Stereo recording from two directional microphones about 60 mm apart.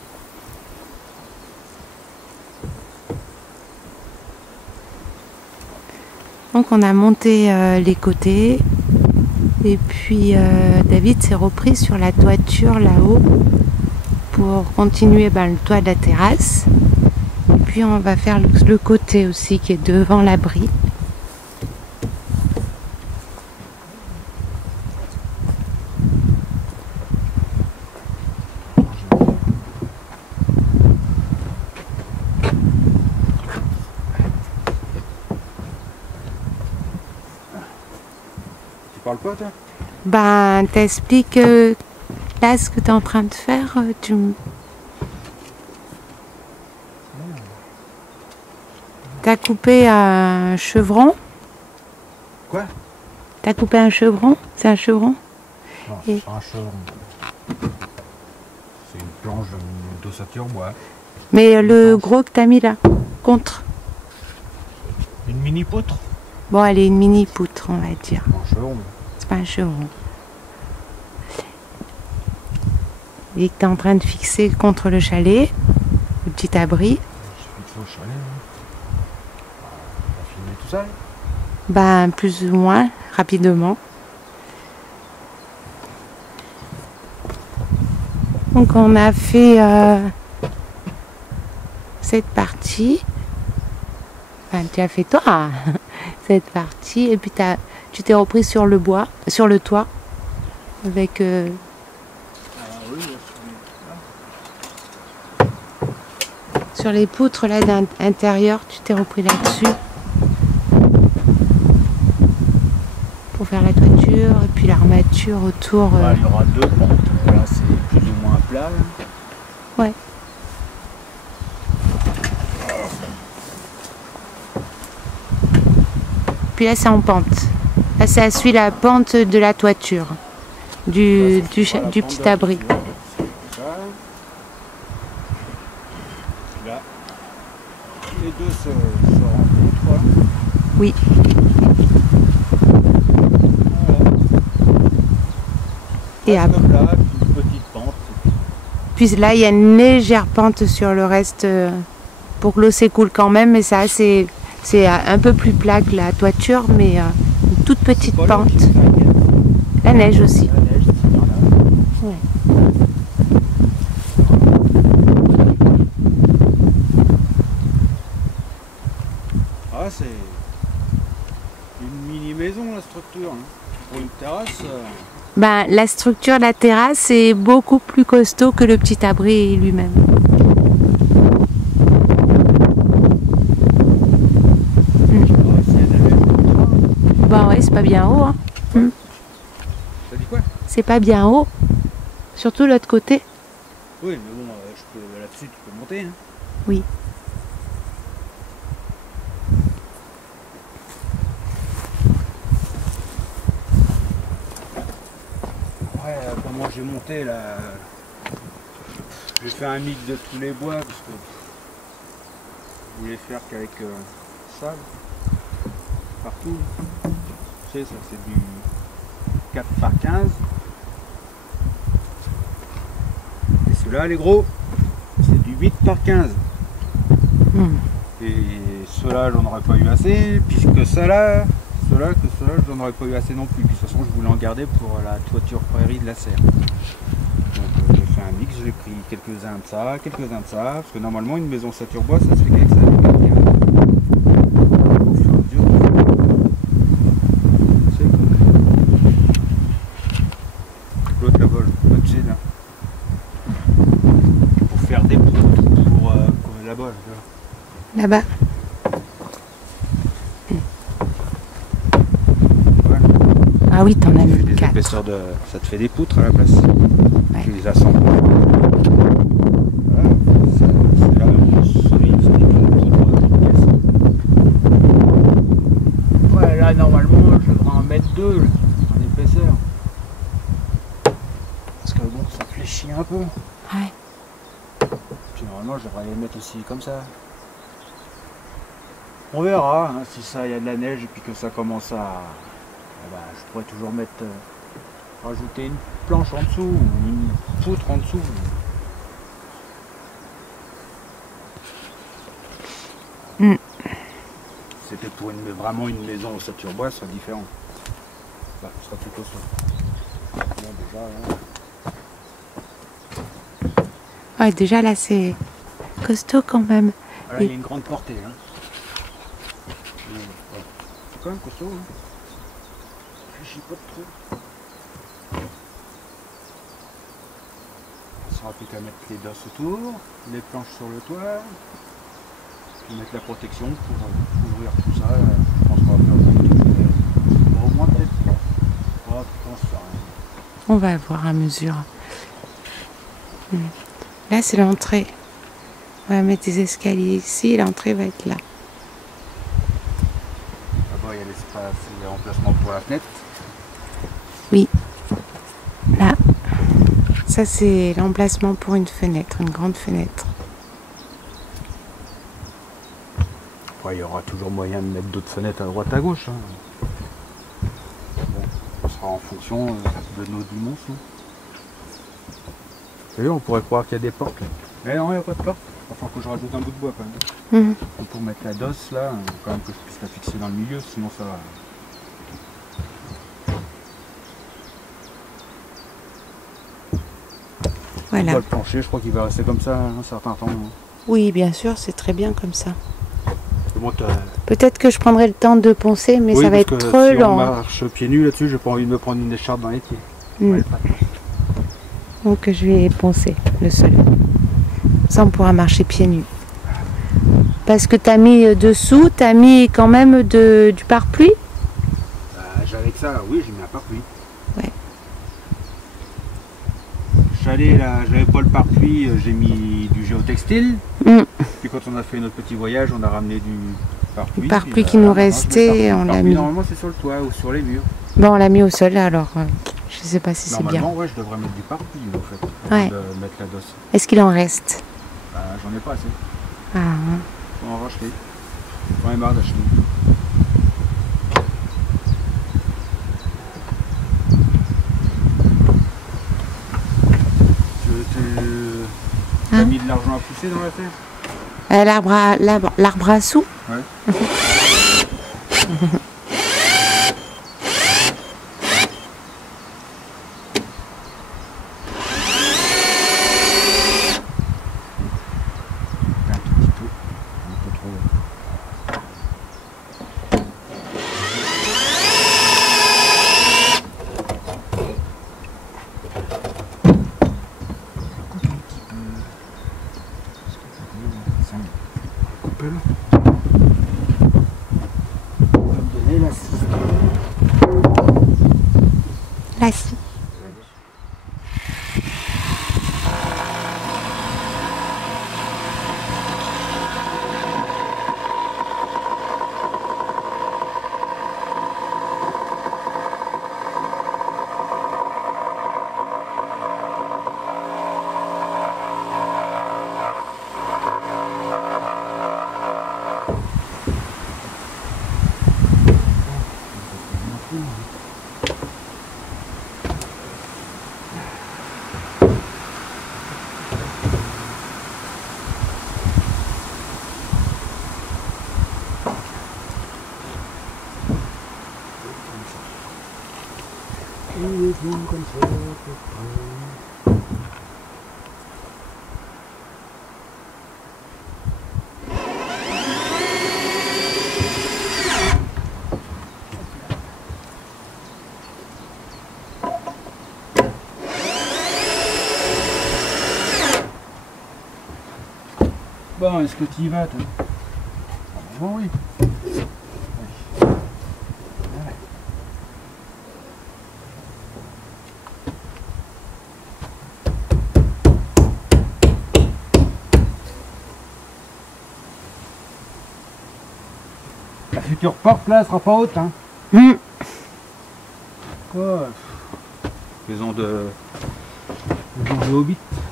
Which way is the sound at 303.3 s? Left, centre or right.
Centre.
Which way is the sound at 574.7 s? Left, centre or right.
Centre.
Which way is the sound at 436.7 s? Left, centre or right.
Centre.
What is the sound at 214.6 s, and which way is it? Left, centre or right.
Bee, centre.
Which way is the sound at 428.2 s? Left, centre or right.
Centre.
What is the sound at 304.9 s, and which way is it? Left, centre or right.
Speech, left.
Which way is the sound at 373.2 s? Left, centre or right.
Left.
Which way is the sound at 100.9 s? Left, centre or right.
Centre.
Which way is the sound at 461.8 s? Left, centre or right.
Centre.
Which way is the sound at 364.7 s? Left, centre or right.
Left.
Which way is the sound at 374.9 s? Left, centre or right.
Left.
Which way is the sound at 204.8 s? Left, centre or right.
Left.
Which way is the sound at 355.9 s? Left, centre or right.
Right.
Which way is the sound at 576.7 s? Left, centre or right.
Centre.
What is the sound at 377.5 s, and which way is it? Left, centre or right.
Speech, centre.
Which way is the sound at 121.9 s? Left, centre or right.
Centre.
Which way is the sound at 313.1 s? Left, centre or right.
Centre.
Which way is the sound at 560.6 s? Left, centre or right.
Centre.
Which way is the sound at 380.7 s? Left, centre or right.
Centre.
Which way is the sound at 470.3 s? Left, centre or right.
Centre.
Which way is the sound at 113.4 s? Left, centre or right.
Centre.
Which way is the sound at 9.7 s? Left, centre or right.
Centre.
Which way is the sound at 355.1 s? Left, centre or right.
Left.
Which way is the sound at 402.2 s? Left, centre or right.
Centre.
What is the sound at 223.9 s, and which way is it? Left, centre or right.
Speech, centre.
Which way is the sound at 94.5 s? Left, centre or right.
Centre.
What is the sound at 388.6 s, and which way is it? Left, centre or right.
Speech, left.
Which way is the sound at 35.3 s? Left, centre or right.
Left.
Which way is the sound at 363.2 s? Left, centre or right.
Left.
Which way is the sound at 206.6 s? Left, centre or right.
Left.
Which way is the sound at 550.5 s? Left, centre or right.
Centre.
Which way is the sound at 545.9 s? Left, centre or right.
Centre.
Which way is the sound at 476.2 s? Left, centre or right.
Centre.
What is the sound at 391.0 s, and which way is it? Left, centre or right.
Speech, centre.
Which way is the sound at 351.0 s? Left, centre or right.
Centre.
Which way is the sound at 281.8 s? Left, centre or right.
Centre.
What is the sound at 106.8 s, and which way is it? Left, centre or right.
Speech, centre.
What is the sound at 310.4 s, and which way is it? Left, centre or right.
Bee, centre.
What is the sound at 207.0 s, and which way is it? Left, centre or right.
Speech, centre.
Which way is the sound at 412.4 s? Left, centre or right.
Right.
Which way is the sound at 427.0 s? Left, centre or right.
Left.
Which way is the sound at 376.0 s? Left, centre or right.
Centre.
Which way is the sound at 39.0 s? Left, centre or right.
Centre.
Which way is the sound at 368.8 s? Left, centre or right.
Left.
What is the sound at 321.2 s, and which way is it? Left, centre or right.
Speech, centre.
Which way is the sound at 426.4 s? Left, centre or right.
Centre.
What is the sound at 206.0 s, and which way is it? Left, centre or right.
Boat, left.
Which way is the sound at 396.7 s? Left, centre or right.
Centre.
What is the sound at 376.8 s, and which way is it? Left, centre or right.
Speech, left.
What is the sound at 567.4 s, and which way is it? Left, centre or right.
Knock, centre.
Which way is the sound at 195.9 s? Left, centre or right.
Centre.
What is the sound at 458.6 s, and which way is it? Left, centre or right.
Zipper, centre.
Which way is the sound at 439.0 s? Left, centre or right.
Centre.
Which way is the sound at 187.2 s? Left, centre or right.
Centre.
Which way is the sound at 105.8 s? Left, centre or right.
Left.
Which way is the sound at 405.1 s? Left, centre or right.
Centre.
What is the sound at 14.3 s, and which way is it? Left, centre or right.
Speech, centre.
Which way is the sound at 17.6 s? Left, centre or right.
Centre.